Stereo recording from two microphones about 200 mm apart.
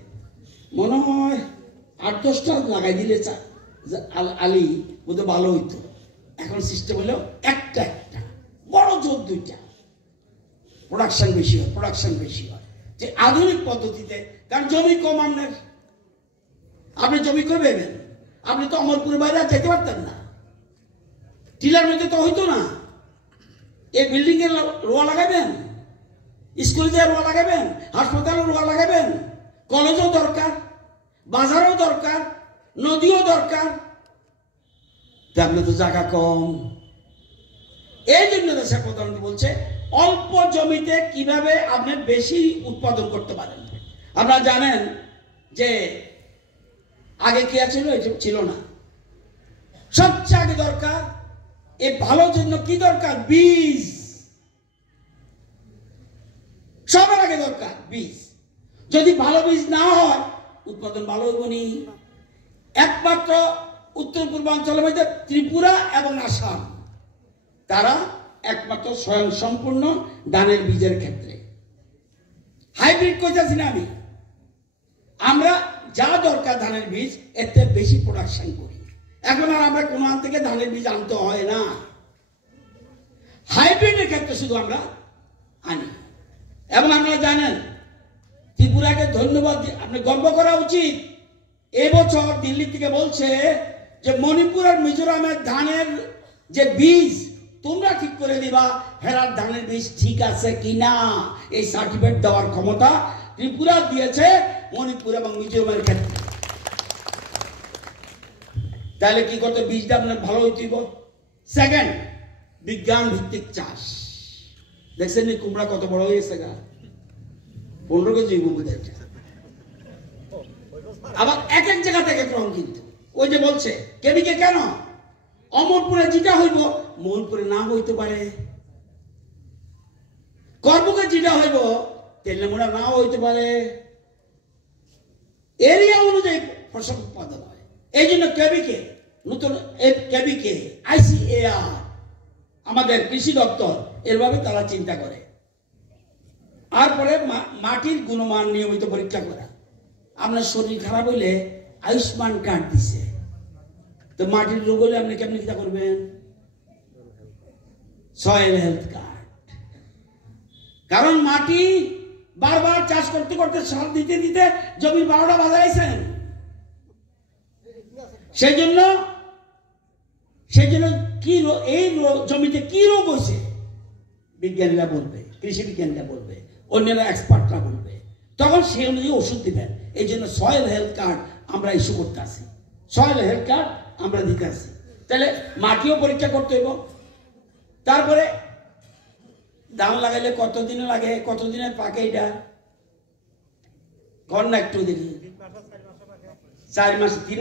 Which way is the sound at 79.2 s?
60° left (ahead or behind).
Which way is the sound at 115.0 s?
60° left (ahead or behind).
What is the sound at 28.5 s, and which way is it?
A woman's voice, 60° left (ahead or behind).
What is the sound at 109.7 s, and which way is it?
A man's voice, 65° left (ahead or behind).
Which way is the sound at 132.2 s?
65° left (ahead or behind).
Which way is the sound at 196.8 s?
65° left (ahead or behind).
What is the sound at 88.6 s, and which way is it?
Speech, 60° left (ahead or behind).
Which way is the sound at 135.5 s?
65° left (ahead or behind).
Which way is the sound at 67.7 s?
60° left (ahead or behind).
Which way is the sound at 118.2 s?
60° left (ahead or behind).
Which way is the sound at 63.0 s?
60° left (ahead or behind).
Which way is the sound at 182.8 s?
65° left (ahead or behind).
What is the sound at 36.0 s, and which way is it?
A woman's voice, 60° left (ahead or behind).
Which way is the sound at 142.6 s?
65° left (ahead or behind).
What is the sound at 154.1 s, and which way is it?
Speech, 60° left (ahead or behind).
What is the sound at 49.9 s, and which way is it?
Speech, 60° left (ahead or behind).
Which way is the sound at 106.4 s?
40° right (ahead or behind).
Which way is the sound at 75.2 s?
60° left (ahead or behind).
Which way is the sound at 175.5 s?
65° left (ahead or behind).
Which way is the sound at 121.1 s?
65° left (ahead or behind).